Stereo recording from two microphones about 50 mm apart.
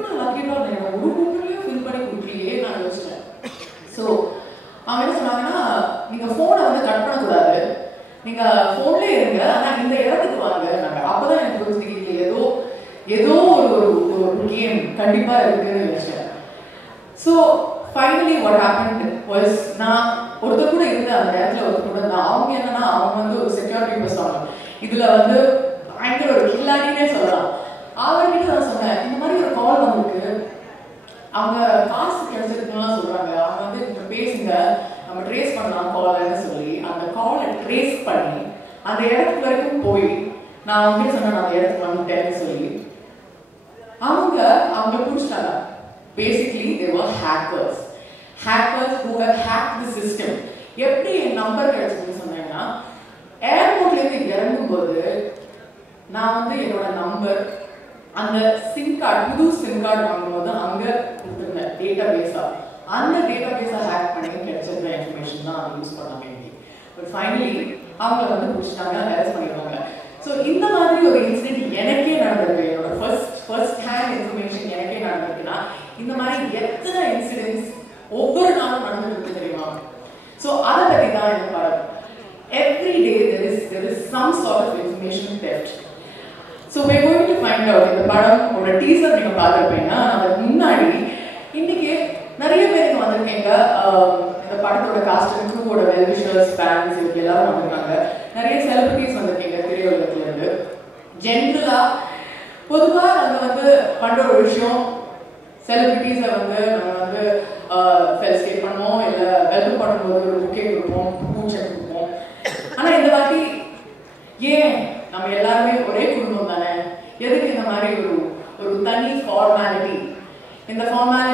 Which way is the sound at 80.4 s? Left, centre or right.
Left.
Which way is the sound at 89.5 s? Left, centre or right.
Left.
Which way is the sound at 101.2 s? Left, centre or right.
Left.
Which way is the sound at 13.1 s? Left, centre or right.
Left.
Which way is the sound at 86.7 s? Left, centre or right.
Left.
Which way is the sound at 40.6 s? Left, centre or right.
Left.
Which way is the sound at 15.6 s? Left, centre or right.
Left.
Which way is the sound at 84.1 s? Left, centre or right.
Left.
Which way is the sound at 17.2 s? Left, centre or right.
Left.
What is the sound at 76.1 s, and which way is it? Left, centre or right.
A woman's voice, left.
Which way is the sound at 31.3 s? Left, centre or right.
Left.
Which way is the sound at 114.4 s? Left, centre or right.
Left.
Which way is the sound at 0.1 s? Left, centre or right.
Left.